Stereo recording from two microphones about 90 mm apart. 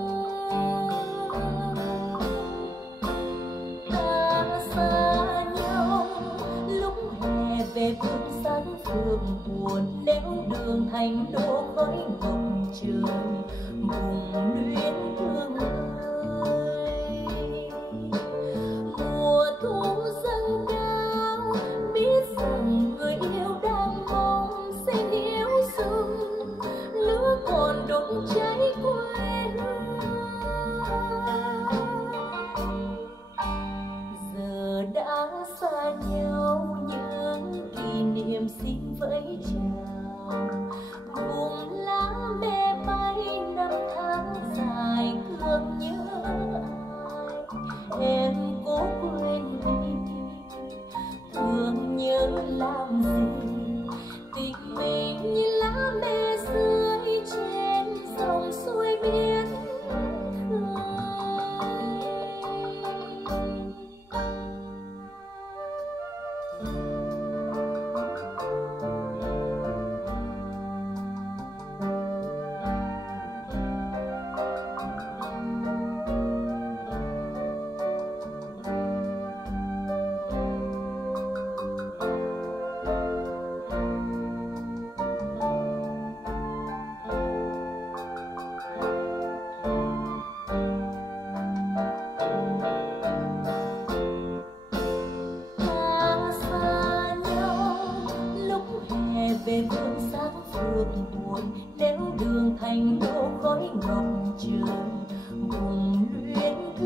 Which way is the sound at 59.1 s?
35° left (ahead or behind).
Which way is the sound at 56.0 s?
40° left (ahead or behind).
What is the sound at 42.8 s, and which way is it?
Music, 45° left (ahead or behind).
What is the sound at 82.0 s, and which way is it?
Music, 40° left (ahead or behind).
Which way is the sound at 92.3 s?
40° left (ahead or behind).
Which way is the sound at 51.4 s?
35° left (ahead or behind).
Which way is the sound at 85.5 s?
50° left (ahead or behind).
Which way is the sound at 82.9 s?
40° right (ahead or behind).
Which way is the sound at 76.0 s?
35° right (ahead or behind).